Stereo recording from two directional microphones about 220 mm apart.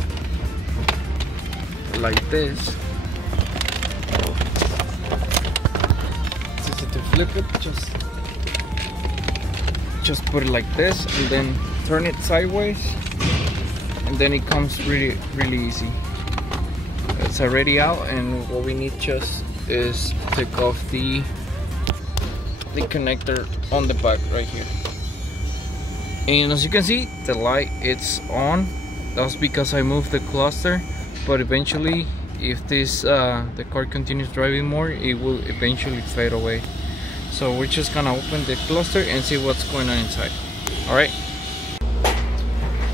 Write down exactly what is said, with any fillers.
like this. So to flip it, just just put it like this and then turn it sideways, and then it comes really really easy. It's already out, and what we need just is take off the the connector on the back right here. And as you can see, the light it's on. That's because I moved the cluster, but eventually if this uh, the car continues driving more, it will eventually fade away. So we're just gonna open the cluster and see what's going on inside. All right.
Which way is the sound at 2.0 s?
5° left (ahead or behind).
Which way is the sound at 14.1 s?
15° left (ahead or behind).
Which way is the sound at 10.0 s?
15° left (ahead or behind).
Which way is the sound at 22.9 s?
35° left (ahead or behind).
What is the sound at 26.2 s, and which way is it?
Speech, 25° left (ahead or behind).